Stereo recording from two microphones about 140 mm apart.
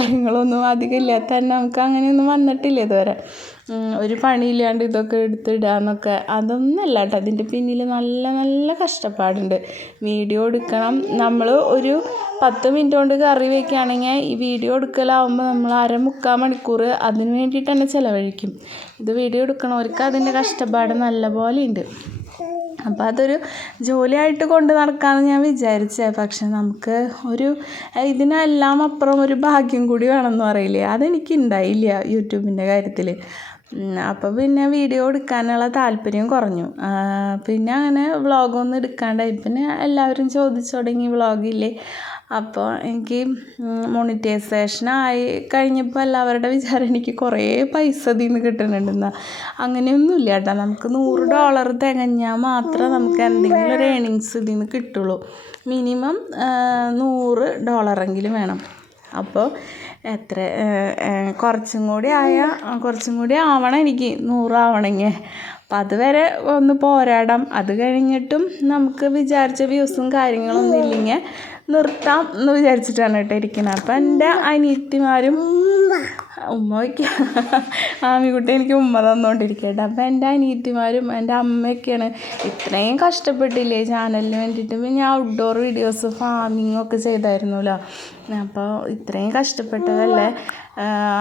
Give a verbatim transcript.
കാര്യങ്ങളൊന്നും അധികം ഇല്ലാത്ത തന്നെ നമുക്ക് അങ്ങനെയൊന്നും വന്നിട്ടില്ല ഇതുവരെ. ഒരു പണിയില്ലാണ്ട് ഇതൊക്കെ എടുത്തിടാന്നൊക്കെ അതൊന്നുമല്ല കേട്ടോ. അതിൻ്റെ പിന്നിൽ നല്ല നല്ല കഷ്ടപ്പാടുണ്ട്. വീഡിയോ എടുക്കണം. നമ്മൾ ഒരു പത്ത് മിനിറ്റ് കൊണ്ട് കറി വയ്ക്കുകയാണെങ്കിൽ ഈ വീഡിയോ എടുക്കലാവുമ്പോൾ നമ്മൾ അര മുക്കാൽ മണിക്കൂർ അതിന് വേണ്ടിയിട്ട് തന്നെ ചിലവഴിക്കും. ഇത് വീഡിയോ എടുക്കണവർക്ക് അതിൻ്റെ കഷ്ടപ്പാട് നല്ല പോലെ ഉണ്ട്. അപ്പോൾ അതൊരു ജോലിയായിട്ട് കൊണ്ട് നടക്കാമെന്ന് ഞാൻ വിചാരിച്ചത്. പക്ഷെ നമുക്ക് ഒരു ഇതിനെല്ലാം അപ്പുറം ഒരു ഭാഗ്യം കൂടി വേണമെന്ന് പറയില്ലേ, അതെനിക്ക് ഉണ്ടായില്ല യൂട്യൂബിൻ്റെ കാര്യത്തിൽ. അപ്പോൾ പിന്നെ വീഡിയോ എടുക്കാനുള്ള താല്പര്യം കുറഞ്ഞു. പിന്നെ അങ്ങനെ വ്ളോഗൊന്നും എടുക്കാണ്ടായി. പിന്നെ എല്ലാവരും ചോദിച്ചു തുടങ്ങി വ്ളോഗില്ലേ. അപ്പോൾ എനിക്ക് മോണിറ്റൈസേഷനായി കഴിഞ്ഞപ്പോൾ എല്ലാവരുടെ വിചാരം എനിക്ക് കുറേ പൈസ ഇതിൽ നിന്ന് കിട്ടുന്നുണ്ടെന്നാ. അങ്ങനെയൊന്നുമില്ല കേട്ടോ. നമുക്ക് നൂറ് ഡോളർ തികഞ്ഞാൽ മാത്രമേ നമുക്ക് എന്തെങ്കിലും ഒരു ഏണിങ്സ് ഇതിൽ നിന്ന് കിട്ടുള്ളൂ. മിനിമം നൂറ് ഡോളറെങ്കിലും വേണം. അപ്പോൾ എത്ര കുറച്ചും കൂടി ആയാൽ കുറച്ചും കൂടി ആവണം എനിക്ക് നൂറാവണമെങ്കിൽ. അപ്പം അതുവരെ ഒന്ന് പോരാടാം. അത് കഴിഞ്ഞിട്ടും നമുക്ക് വിചാരിച്ച വ്യൂസും കാര്യങ്ങളൊന്നും ഇല്ലെങ്കിൽ നിർത്താം എന്ന് വിചാരിച്ചിട്ടാണ് കേട്ടോ ഇരിക്കുന്നത്. അപ്പം എൻ്റെ അനിയത്തിമാരും ഉമ്മ വയ്ക്കുക ആമിക്കുട്ടി എനിക്ക് ഉമ്മ തന്നുകൊണ്ടിരിക്കട്ടെ. അപ്പം എൻ്റെ അനിയത്തിമാരും എൻ്റെ അമ്മയൊക്കെയാണ് ഇത്രയും കഷ്ടപ്പെട്ടില്ലേ ചാനലിന് വേണ്ടിയിട്ട്. ഞാൻ ഔട്ട്ഡോർ വീഡിയോസ് ഫാമിങ്ങൊക്കെ ചെയ്തായിരുന്നല്ലോ. അപ്പോൾ ഇത്രയും കഷ്ടപ്പെട്ടതല്ലേ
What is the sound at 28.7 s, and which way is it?
Speech, 20° right (ahead or behind).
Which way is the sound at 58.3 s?
10° right (ahead or behind).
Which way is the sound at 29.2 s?
10° right (ahead or behind).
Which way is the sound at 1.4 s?
65° right (ahead or behind).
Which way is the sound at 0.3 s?
50° right (ahead or behind).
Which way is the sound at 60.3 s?
5° left (ahead or behind).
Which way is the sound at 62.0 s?
20° left (ahead or behind).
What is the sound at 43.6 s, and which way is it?
A woman's voice, 10° right (ahead or behind).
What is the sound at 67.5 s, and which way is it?
Speech, 10° left (ahead or behind).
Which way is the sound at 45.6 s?
Centre (ahead or behind).